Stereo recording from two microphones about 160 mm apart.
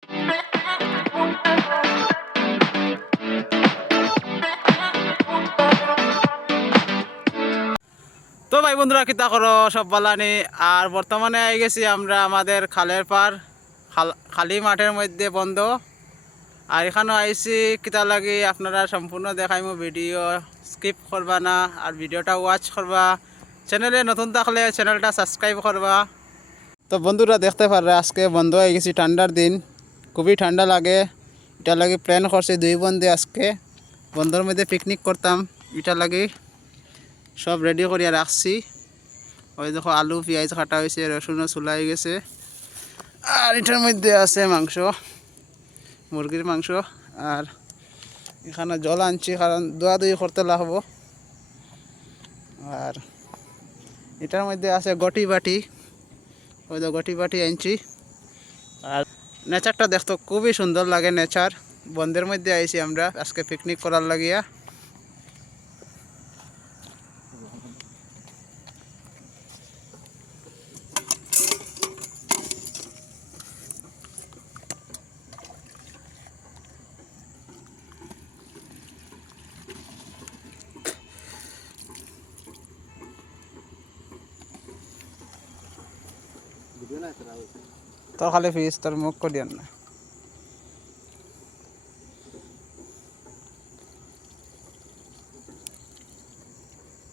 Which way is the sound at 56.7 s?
5° left (ahead or behind).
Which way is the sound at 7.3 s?
Centre (ahead or behind).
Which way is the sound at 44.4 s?
5° right (ahead or behind).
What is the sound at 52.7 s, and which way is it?
Speech, centre (ahead or behind).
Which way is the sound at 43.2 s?
10° right (ahead or behind).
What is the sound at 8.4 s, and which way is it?
A man's voice, 5° right (ahead or behind).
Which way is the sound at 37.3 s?
5° right (ahead or behind).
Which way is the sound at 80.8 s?
10° right (ahead or behind).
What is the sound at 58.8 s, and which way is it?
Speech, centre (ahead or behind).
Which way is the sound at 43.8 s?
30° right (ahead or behind).